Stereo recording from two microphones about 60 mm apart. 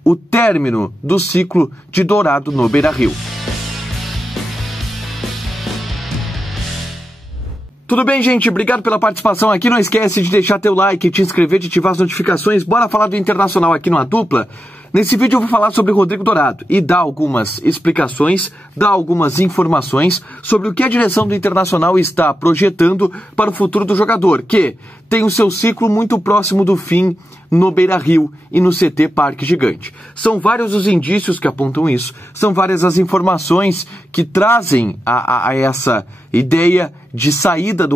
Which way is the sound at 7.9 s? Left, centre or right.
Left.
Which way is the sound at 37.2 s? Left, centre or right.
Left.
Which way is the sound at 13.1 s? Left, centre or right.
Left.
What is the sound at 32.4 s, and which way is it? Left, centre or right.
Speech, left.